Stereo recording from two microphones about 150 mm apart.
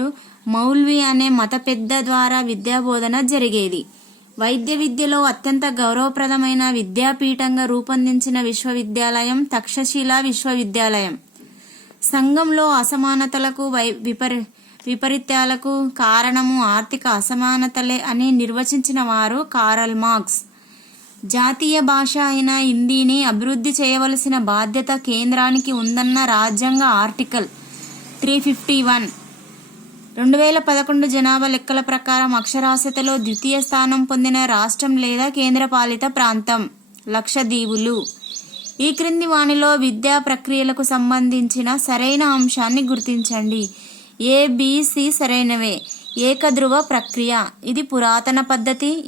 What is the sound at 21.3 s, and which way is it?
Speech, 35° right (ahead or behind).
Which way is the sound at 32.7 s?
35° right (ahead or behind).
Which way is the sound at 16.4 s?
30° right (ahead or behind).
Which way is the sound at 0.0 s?
30° right (ahead or behind).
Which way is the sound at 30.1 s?
30° right (ahead or behind).